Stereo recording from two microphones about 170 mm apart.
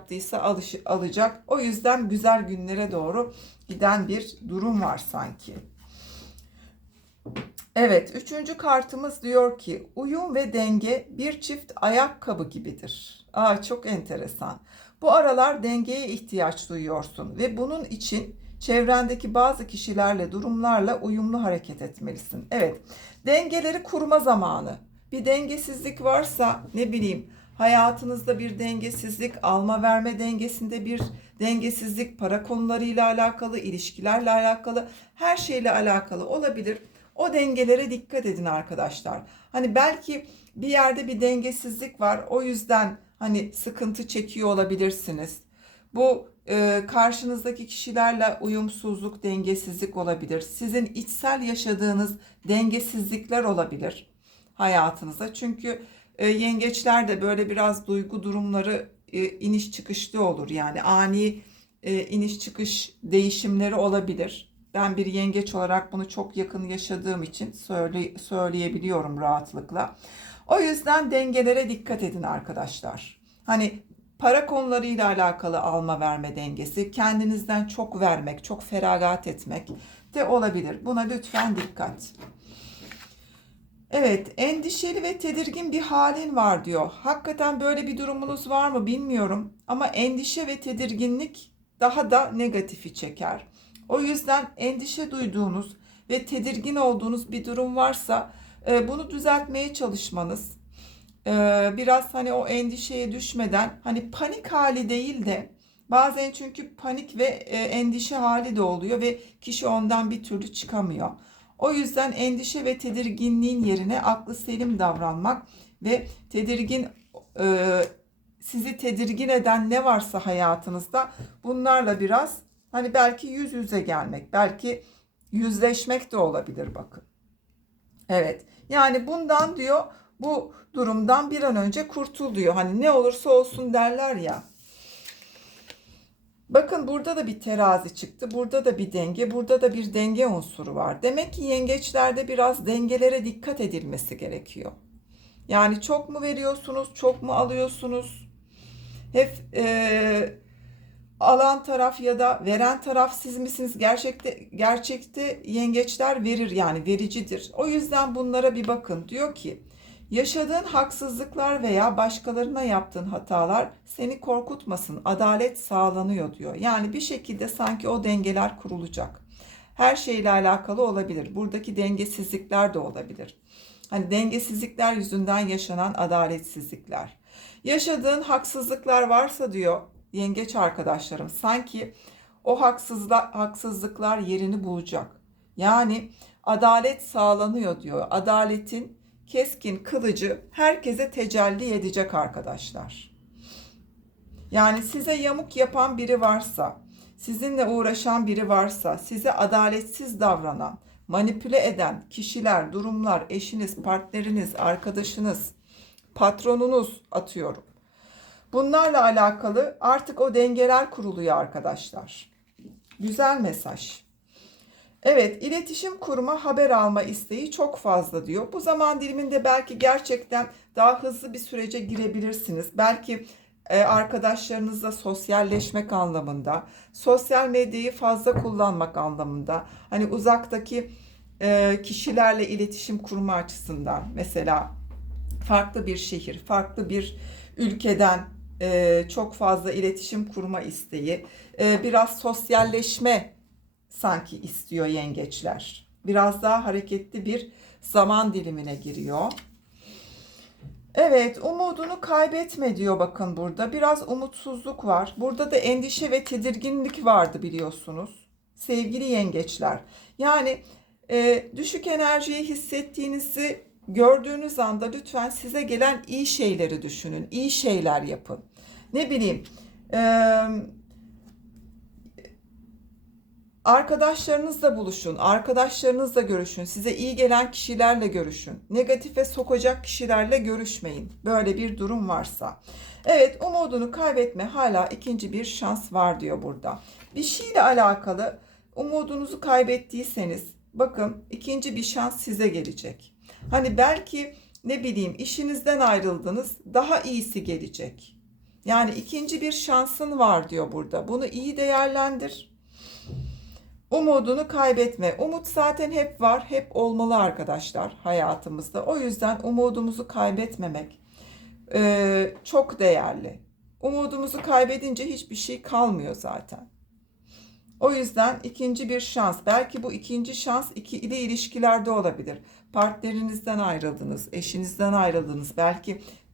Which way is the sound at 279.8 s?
40° right (ahead or behind).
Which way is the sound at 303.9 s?
30° right (ahead or behind).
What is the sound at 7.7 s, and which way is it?
Speech, 25° right (ahead or behind).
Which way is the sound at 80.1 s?
25° right (ahead or behind).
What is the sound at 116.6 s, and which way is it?
Speech, 30° right (ahead or behind).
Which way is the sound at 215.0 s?
30° right (ahead or behind).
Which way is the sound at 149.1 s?
40° right (ahead or behind).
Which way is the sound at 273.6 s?
35° right (ahead or behind).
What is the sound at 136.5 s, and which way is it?
Speech, 30° right (ahead or behind).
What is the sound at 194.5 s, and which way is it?
Speech, 30° right (ahead or behind).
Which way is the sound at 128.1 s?
20° right (ahead or behind).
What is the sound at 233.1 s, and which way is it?
Speech, 40° right (ahead or behind).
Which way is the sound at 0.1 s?
40° right (ahead or behind).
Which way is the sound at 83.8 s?
30° right (ahead or behind).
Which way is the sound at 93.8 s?
30° right (ahead or behind).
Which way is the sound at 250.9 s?
25° right (ahead or behind).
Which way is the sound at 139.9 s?
35° right (ahead or behind).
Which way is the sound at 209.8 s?
25° right (ahead or behind).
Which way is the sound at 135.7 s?
5° left (ahead or behind).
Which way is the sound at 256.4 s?
30° right (ahead or behind).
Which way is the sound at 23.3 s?
25° right (ahead or behind).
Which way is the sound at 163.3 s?
35° right (ahead or behind).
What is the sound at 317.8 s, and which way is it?
Speech, 30° right (ahead or behind).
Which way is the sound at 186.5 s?
35° right (ahead or behind).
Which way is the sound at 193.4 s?
30° right (ahead or behind).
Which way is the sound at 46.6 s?
35° right (ahead or behind).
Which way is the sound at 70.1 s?
25° right (ahead or behind).